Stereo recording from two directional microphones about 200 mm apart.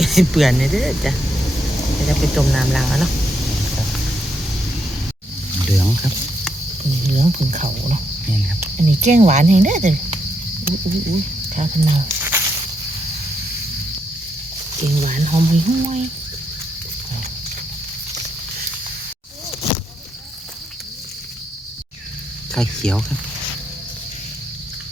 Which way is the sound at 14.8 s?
35° right (ahead or behind).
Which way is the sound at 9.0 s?
35° right (ahead or behind).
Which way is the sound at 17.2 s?
40° right (ahead or behind).